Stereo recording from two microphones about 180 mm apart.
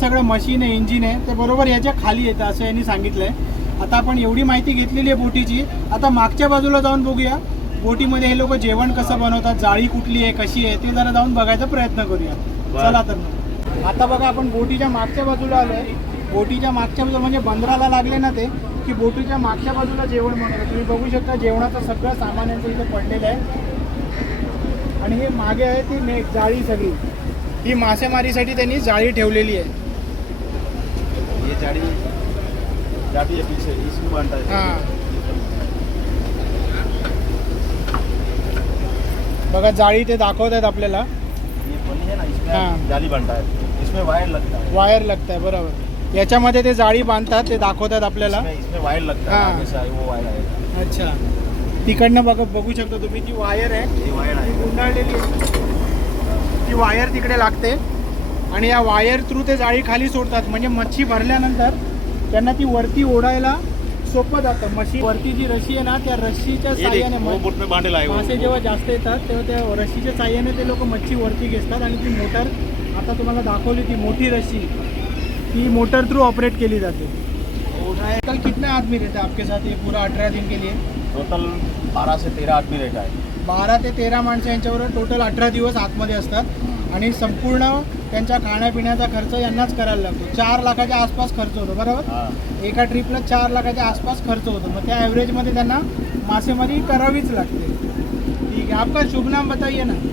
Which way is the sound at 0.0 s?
25° right (ahead or behind).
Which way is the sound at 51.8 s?
55° right (ahead or behind).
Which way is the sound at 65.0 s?
30° left (ahead or behind).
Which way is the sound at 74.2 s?
35° left (ahead or behind).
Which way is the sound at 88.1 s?
55° right (ahead or behind).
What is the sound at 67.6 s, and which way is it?
Speech, 35° right (ahead or behind).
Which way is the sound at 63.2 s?
10° left (ahead or behind).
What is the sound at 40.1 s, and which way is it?
Speech, 40° right (ahead or behind).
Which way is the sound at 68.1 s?
30° left (ahead or behind).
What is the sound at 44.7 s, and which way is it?
Speech, 45° right (ahead or behind).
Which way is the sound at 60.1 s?
40° right (ahead or behind).